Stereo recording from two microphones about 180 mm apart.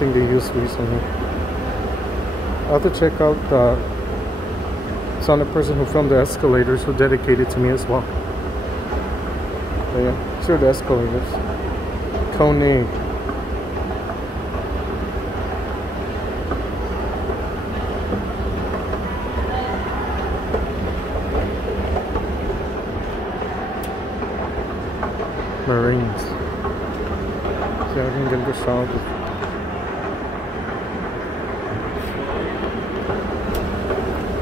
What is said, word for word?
They used recently. I have to check out uh, it's on the person who filmed the escalators who dedicated to me as well. But yeah, these are the escalators. Kone. Marines. See, I can get the shot.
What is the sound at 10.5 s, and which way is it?
Speech, 20° left (ahead or behind).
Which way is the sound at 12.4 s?
20° left (ahead or behind).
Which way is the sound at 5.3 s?
20° left (ahead or behind).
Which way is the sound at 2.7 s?
20° left (ahead or behind).